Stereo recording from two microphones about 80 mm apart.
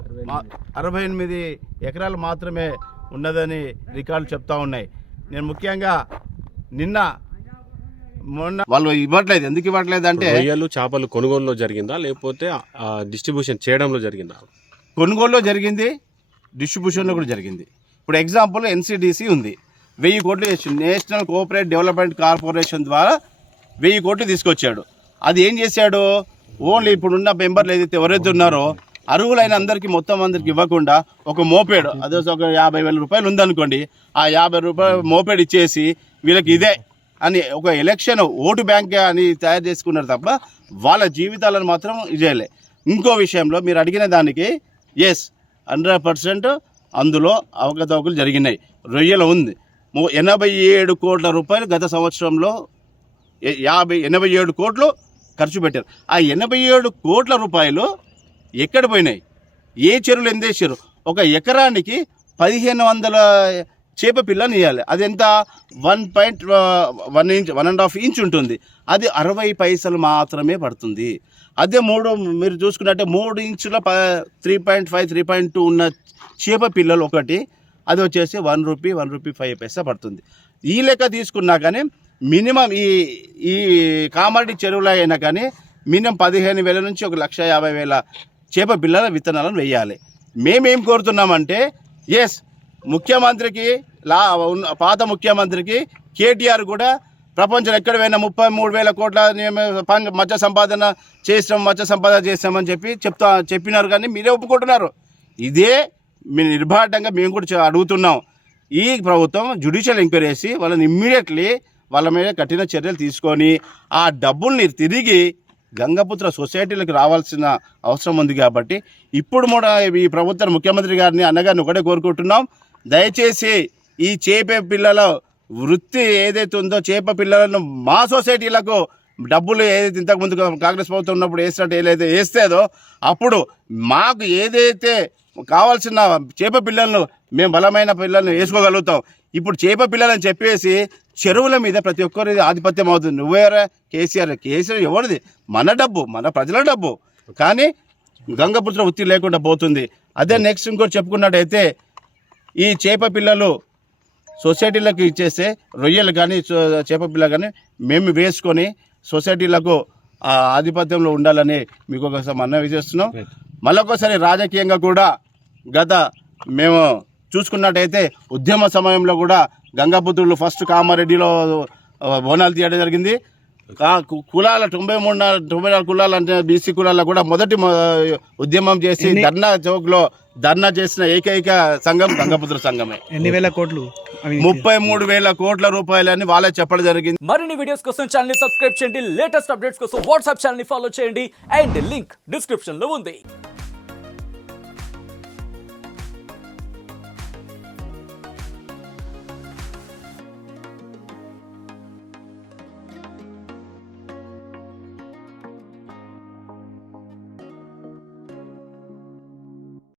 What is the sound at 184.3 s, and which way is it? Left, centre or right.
Speech, centre.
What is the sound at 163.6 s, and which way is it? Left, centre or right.
Speech, right.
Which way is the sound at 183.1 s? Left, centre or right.
Centre.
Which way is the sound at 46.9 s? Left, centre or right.
Centre.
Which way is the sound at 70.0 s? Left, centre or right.
Right.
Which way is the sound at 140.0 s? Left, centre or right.
Right.